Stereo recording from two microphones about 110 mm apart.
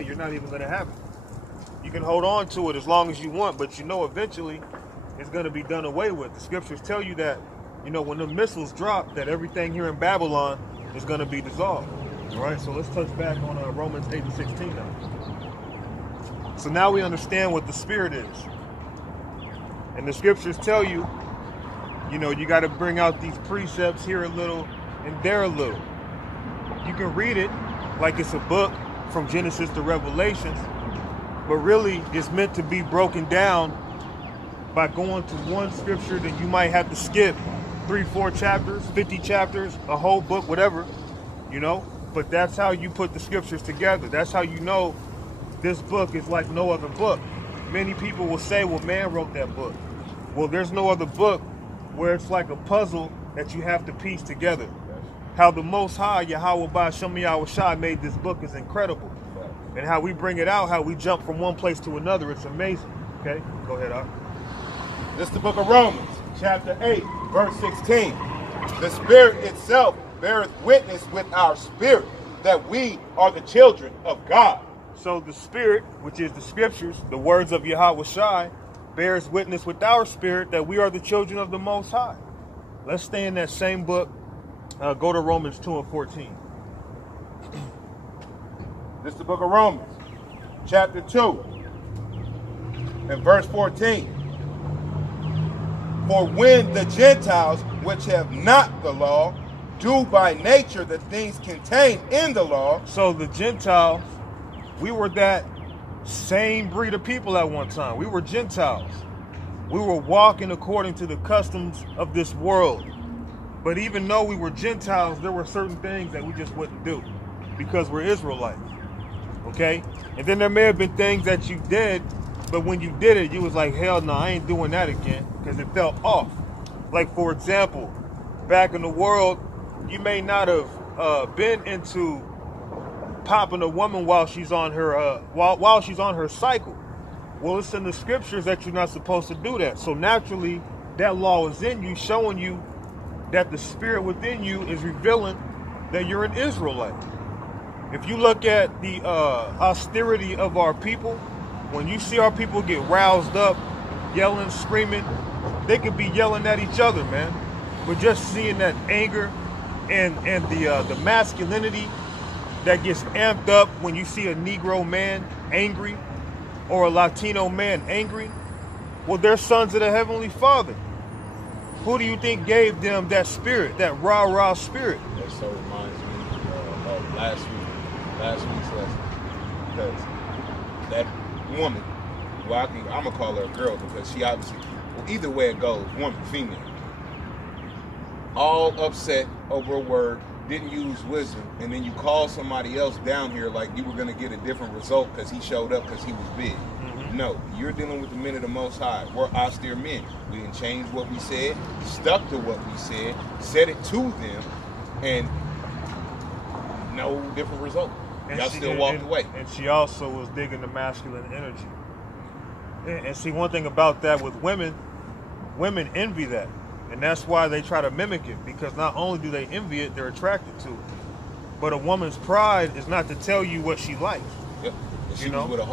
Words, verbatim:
you're not even going to have it. You can hold on to it as long as you want, but you know eventually it's going to be done away with. The scriptures tell you that, you know, when the missiles drop, that everything here in Babylon is going to be dissolved. All right, so let's touch back on uh, Romans eight and sixteen now. So now we understand what the Spirit is. And the scriptures tell you, you know, you got to bring out these precepts here a little and there a little. You can read it like it's a book from Genesis to Revelations, but really it's meant to be broken down by going to one scripture that you might have to skip three, four chapters, fifty chapters, a whole book, whatever, you know. But that's how you put the scriptures together. That's how you know this book is like no other book. Many people will say, well, man wrote that book. Well, there's no other book where it's like a puzzle that you have to piece together. How the Most High, Yahweh Ba'Shem Yahushua, made this book is incredible. And how we bring it out, how we jump from one place to another, it's amazing. Okay, go ahead, Ak. This is the book of Romans, chapter eight, verse sixteen. The Spirit itself beareth witness with our spirit that we are the children of God. So the Spirit, which is the scriptures, the words of Yahweh Shai, bears witness with our spirit that we are the children of the Most High. Let's stay in that same book. Uh, go to Romans two and fourteen. This is the book of Romans, chapter two, and verse fourteen. For when the Gentiles, which have not the law, do by nature the things contained in the law. So the Gentiles, we were that same breed of people at one time. We were Gentiles. We were walking according to the customs of this world. But even though we were Gentiles, there were certain things that we just wouldn't do because we're Israelites. Okay? And then there may have been things that you did, but when you did it, you was like, hell no, I ain't doing that again, because it felt off. Like, for example, back in the world, you may not have uh, been into popping a woman while she's on her uh, while while she's on her cycle. Well, it's in the scriptures that you're not supposed to do that. So naturally, that law is in you, showing you that the spirit within you is revealing that you're an Israelite. If you look at the uh, austerity of our people, when you see our people get roused up, yelling, screaming, they could be yelling at each other, man. But just seeing that anger and and the uh, the masculinity that gets amped up when you see a Negro man angry or a Latino man angry, well, they're sons of the Heavenly Father. Who do you think gave them that spirit, that rah rah spirit? That so reminds me uh, of last week, last week's lesson, because that woman, well, I think I'm gonna call her a girl because she obviously, well, either way it goes, woman, female, all upset over a word, didn't use wisdom, and then you call somebody else down here like you were gonna get a different result because he showed up because he was big. Mm-hmm. No, you're dealing with the men of the Most High. We're austere men. We didn't change what we said, stuck to what we said, said it to them, and no different result. Y'all still walked and, away. And she also was digging the masculine energy. And, and see, one thing about that with women, women envy that. And that's why they try to mimic it, because not only do they envy it, they're attracted to it. But a woman's pride is not to tell you what she likes. Yep. And she you know? Was with a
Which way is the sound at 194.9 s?
Centre (ahead or behind).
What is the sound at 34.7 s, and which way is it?
Speech, 5° left (ahead or behind).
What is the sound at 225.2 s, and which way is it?
Speech, centre (ahead or behind).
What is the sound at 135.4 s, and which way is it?
Speech, 5° left (ahead or behind).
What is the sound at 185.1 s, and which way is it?
Speech, centre (ahead or behind).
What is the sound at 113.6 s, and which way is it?
A man's voice, 5° left (ahead or behind).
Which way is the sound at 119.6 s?
10° left (ahead or behind).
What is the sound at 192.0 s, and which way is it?
Speech, centre (ahead or behind).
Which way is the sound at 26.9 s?
5° left (ahead or behind).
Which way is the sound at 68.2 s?
20° left (ahead or behind).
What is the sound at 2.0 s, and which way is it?
Speech, centre (ahead or behind).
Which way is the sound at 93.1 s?
5° right (ahead or behind).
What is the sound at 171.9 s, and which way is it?
Speech, 5° left (ahead or behind).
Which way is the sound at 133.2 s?
5° left (ahead or behind).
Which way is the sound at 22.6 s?
5° left (ahead or behind).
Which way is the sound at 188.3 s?
Centre (ahead or behind).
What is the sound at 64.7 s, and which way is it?
Vehicle, 45° right (ahead or behind).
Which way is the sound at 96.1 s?
5° right (ahead or behind).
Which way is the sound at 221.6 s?
5° left (ahead or behind).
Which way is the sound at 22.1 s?
Centre (ahead or behind).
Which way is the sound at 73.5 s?
Centre (ahead or behind).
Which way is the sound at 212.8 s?
5° left (ahead or behind).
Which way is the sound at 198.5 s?
Centre (ahead or behind).